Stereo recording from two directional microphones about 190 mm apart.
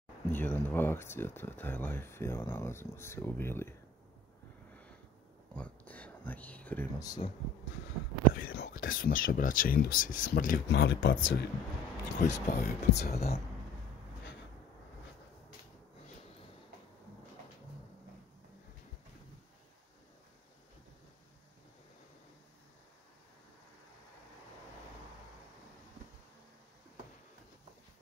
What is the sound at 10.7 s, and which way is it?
Speech, 60° left (ahead or behind).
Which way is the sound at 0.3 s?
10° left (ahead or behind).